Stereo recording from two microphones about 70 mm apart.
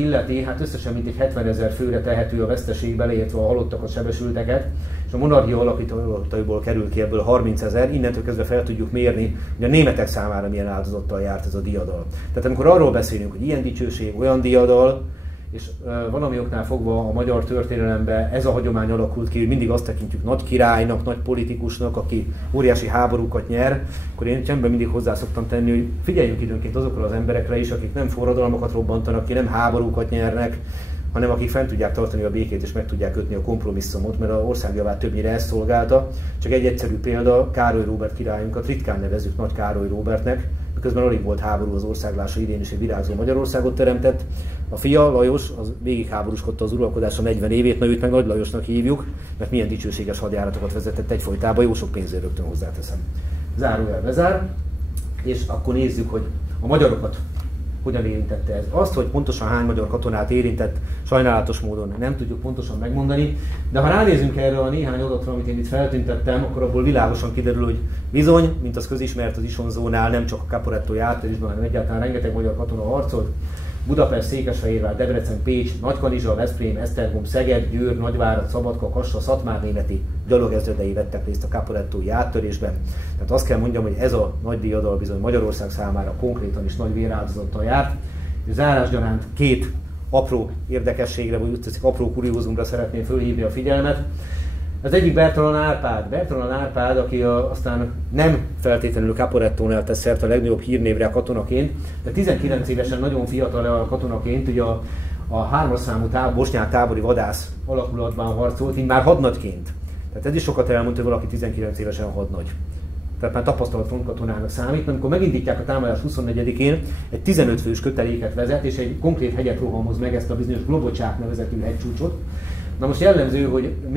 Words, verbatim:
illeti, hát összesen mintegy hetvenezer főre tehető a veszteség, beleértve a halottakat, sebesülteket, és a monarchia alapítóiból kerül ki ebből harmincezer, innentől kezdve fel tudjuk mérni, hogy a németek számára milyen áldozattal járt ez a diadal. Tehát amikor arról beszélünk, hogy ilyen dicsőség, olyan diadal, és valami oknál fogva a magyar történelemben ez a hagyomány alakult ki, hogy mindig azt tekintjük nagy királynak, nagy politikusnak, aki óriási háborúkat nyer, akkor én csendben mindig hozzá szoktam tenni, hogy figyeljünk időnként azokra az emberekre is, akik nem forradalmakat robbantanak ki, nem háborúkat nyernek, hanem akik fent tudják tartani a békét és meg tudják kötni a kompromisszumot, mert az országjavát többnyire ezt szolgálta. Csak egy egyszerű példa, Károly Róbert királyunkat ritkán nevezzük Nagy Károly Róbertnek, miközben alig volt háború az országlása idén, és egy virágzó Magyarországot teremtett. A fia, Lajos, az végigháborúskodta az uralkodása negyven évét, na őt meg Nagy Lajosnak hívjuk, mert milyen dicsőséges hadjáratokat vezetett egyfolytában, jó sok pénzért rögtön hozzáteszem. Zárójel bezár, és akkor nézzük, hogy a magyarokat hogyan érintette ez. Azt, hogy pontosan hány magyar katonát érintett, sajnálatos módon nem tudjuk pontosan megmondani, de ha ránézünk erre a néhány adatra, amit én itt feltüntettem, akkor abból világosan kiderül, hogy bizony, mint az közismert az Isonzónál, nem csak a Caporetto játékban, hanem egyáltalán rengeteg magyar katona harcolt. Budapest, Székesfehérvár, Debrecen, Pécs, Nagykanizsa, Veszprém, Esztergom, Szeged, Győr, Nagyvárad, Szabadka, Kassa, Szatmárnémeti gyalogezredei vettek részt a Caporettói áttörésben. Tehát azt kell mondjam, hogy ez a nagy diadal bizony Magyarország számára konkrétan is nagy véráldozattal járt. És zárásgyanánt két apró érdekességre, vagy úgy tetszik apró kuriózumra szeretném fölhívni a figyelmet. Az egyik Bertalan Árpád. Bertalan Árpád, aki a, aztán nem feltétlenül Caporettónál tesz szert a legnagyobb hírnévre a katonaként, de tizenkilenc évesen nagyon fiatal a katonaként, ugye a, a hármas számú táv, bosnyák tábori vadász alakulatban harcolt, így már hadnagyként. Tehát ez is sokat elmond, hogy valaki tizenkilenc évesen hadnagy. Tehát már tapasztalt frontkatonának számít, amikor megindítják a támadás huszonnegyedikén, egy tizenöt fős köteléket vezet, és egy konkrét hegyet rohamoz meg, ezt a bizonyos Globocsák nevezetű hegycsúcsot. Na most jellemző, hogy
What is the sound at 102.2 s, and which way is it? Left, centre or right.
A man's voice, right.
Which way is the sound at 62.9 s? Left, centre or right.
Right.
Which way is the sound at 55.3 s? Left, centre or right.
Right.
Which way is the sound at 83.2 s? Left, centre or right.
Right.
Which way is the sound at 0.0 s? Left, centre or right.
Right.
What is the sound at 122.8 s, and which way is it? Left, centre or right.
Speech, right.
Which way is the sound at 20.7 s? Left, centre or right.
Right.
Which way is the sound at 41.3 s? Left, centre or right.
Right.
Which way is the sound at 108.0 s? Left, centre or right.
Right.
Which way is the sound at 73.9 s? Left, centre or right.
Right.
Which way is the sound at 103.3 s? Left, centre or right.
Right.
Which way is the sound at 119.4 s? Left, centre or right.
Right.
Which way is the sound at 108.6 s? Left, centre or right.
Right.